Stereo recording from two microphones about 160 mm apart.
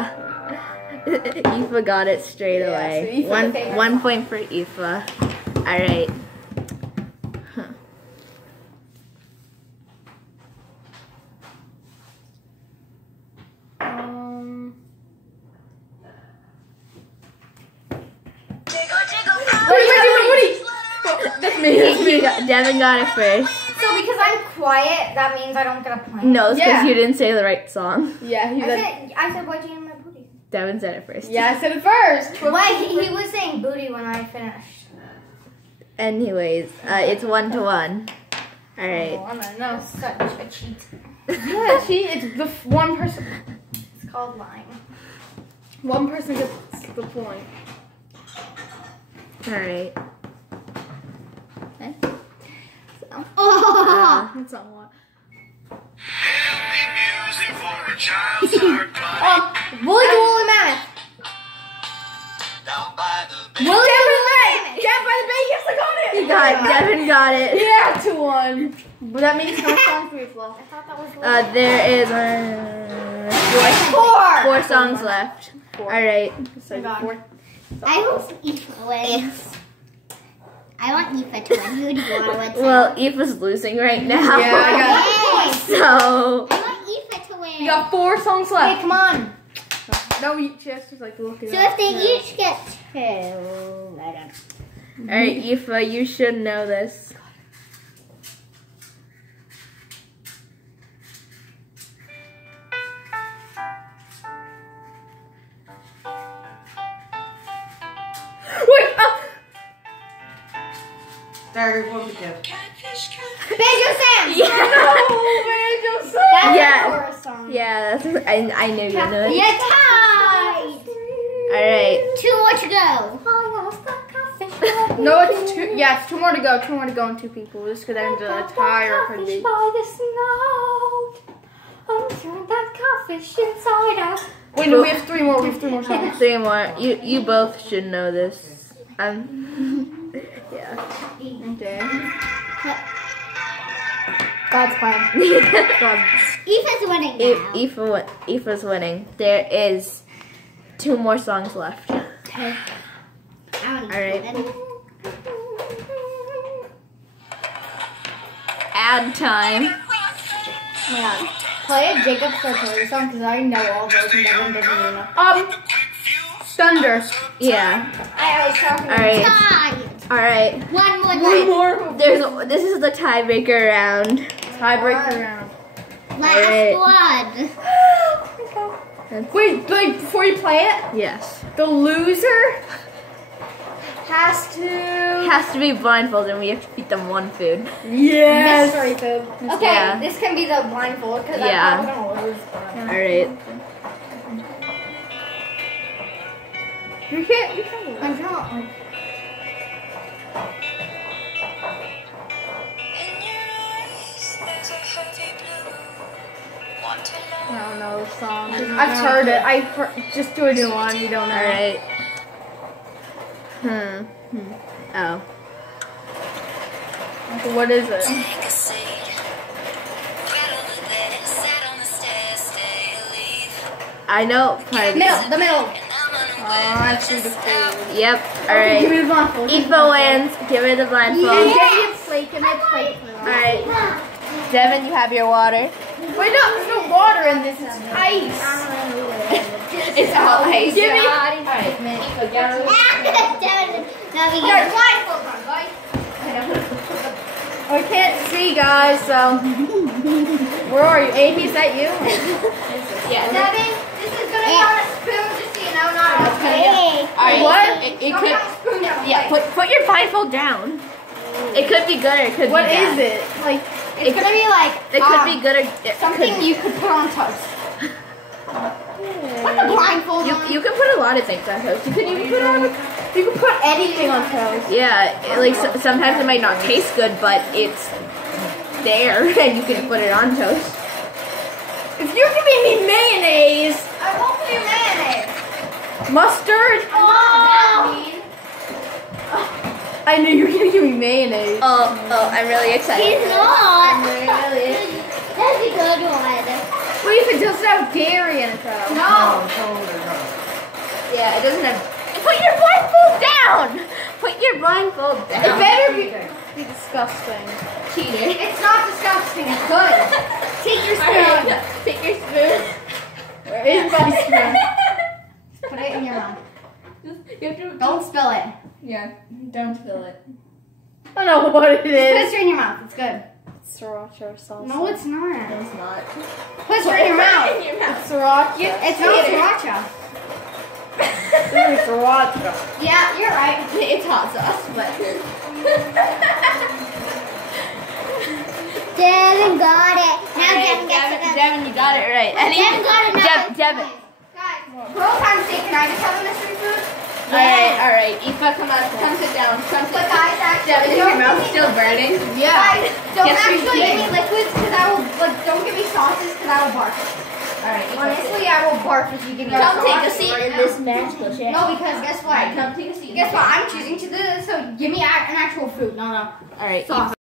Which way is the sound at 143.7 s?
20° left (ahead or behind).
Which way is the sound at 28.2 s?
10° left (ahead or behind).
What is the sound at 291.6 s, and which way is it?
A woman's voice, centre (ahead or behind).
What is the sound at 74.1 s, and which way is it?
A woman's voice, 10° right (ahead or behind).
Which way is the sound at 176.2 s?
55° right (ahead or behind).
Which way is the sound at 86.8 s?
50° right (ahead or behind).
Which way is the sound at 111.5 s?
Centre (ahead or behind).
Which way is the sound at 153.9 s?
Centre (ahead or behind).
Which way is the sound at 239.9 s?
45° left (ahead or behind).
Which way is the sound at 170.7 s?
55° right (ahead or behind).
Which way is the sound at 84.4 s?
5° left (ahead or behind).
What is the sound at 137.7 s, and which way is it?
Speech, 10° right (ahead or behind).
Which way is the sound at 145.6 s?
30° left (ahead or behind).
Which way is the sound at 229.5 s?
10° right (ahead or behind).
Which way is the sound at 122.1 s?
60° right (ahead or behind).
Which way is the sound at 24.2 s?
10° right (ahead or behind).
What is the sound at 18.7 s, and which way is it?
Music, 20° left (ahead or behind).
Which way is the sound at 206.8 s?
35° left (ahead or behind).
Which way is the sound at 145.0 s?
30° left (ahead or behind).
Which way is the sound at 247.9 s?
10° left (ahead or behind).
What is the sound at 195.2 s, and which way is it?
Music, 35° left (ahead or behind).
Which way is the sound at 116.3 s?
10° right (ahead or behind).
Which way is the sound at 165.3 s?
35° left (ahead or behind).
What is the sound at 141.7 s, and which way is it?
Music, 5° right (ahead or behind).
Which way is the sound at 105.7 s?
5° right (ahead or behind).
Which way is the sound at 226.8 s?
40° left (ahead or behind).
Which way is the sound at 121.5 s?
Centre (ahead or behind).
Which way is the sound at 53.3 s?
50° right (ahead or behind).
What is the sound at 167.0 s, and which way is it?
A man's voice, 35° left (ahead or behind).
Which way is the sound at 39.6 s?
10° left (ahead or behind).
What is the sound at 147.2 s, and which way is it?
Speech, 10° right (ahead or behind).